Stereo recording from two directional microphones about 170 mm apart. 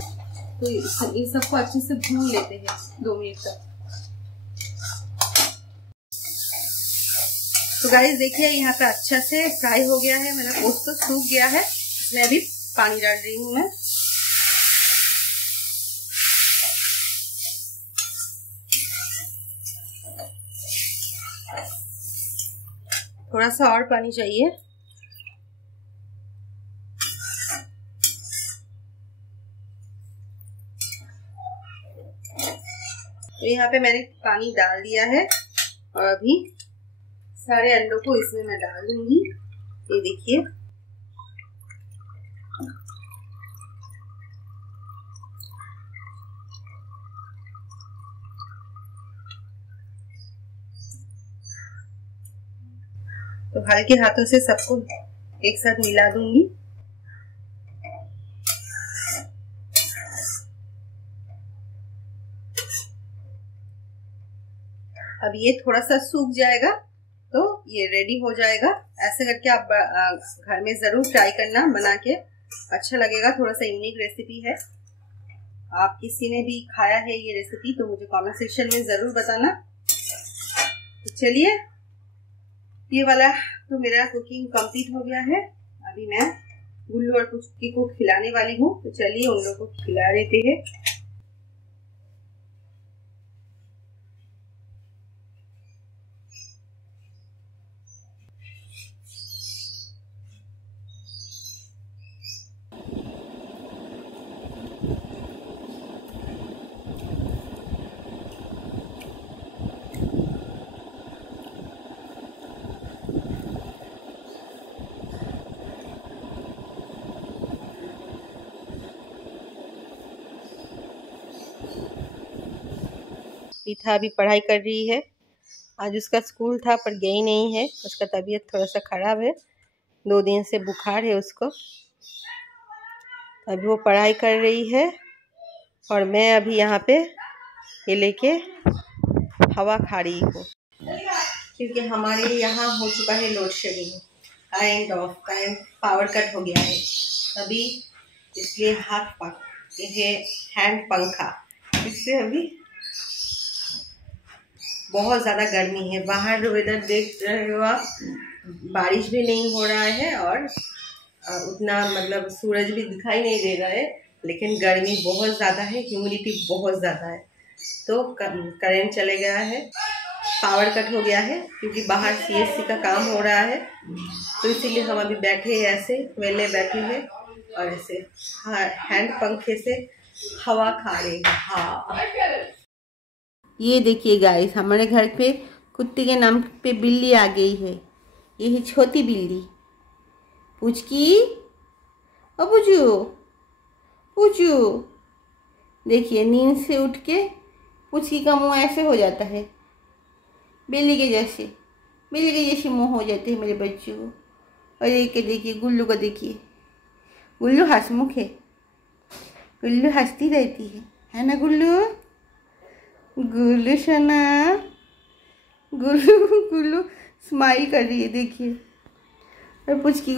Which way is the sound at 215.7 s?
10° left (ahead or behind).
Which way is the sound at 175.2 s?
Centre (ahead or behind).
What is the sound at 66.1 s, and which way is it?
A woman's voice, 60° left (ahead or behind).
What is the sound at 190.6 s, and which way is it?
A woman's voice, 30° left (ahead or behind).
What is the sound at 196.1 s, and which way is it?
Speech, 30° left (ahead or behind).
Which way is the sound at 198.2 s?
25° left (ahead or behind).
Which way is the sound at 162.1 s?
Centre (ahead or behind).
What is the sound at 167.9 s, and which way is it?
A man's voice, centre (ahead or behind).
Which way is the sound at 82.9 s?
55° left (ahead or behind).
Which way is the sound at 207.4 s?
10° left (ahead or behind).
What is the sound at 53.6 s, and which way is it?
Speech, 55° left (ahead or behind).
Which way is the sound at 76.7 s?
50° left (ahead or behind).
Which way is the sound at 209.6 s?
10° left (ahead or behind).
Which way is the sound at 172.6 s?
Centre (ahead or behind).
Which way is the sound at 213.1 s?
15° left (ahead or behind).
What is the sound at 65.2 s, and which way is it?
Speech, 45° left (ahead or behind).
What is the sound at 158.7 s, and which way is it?
A man's voice, centre (ahead or behind).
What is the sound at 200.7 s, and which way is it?
A woman's voice, 25° left (ahead or behind).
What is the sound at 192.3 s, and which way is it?
A woman's voice, 30° left (ahead or behind).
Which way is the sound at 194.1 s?
30° left (ahead or behind).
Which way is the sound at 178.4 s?
Centre (ahead or behind).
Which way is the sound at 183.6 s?
30° left (ahead or behind).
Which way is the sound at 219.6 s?
20° left (ahead or behind).